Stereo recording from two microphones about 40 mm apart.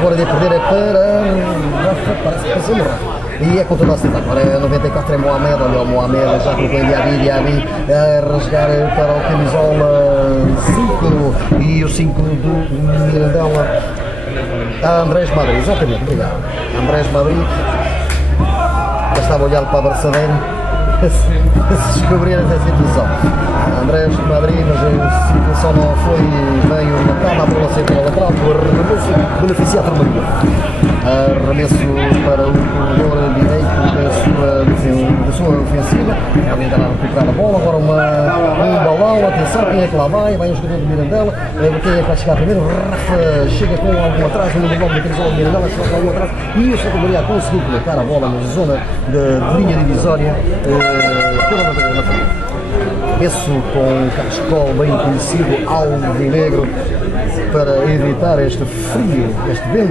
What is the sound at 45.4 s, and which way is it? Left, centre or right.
Speech, left.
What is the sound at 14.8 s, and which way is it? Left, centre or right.
A man's voice, centre.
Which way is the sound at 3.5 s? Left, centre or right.
Left.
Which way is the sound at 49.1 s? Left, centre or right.
Left.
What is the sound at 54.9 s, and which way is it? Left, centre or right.
Speech, left.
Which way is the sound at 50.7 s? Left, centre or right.
Left.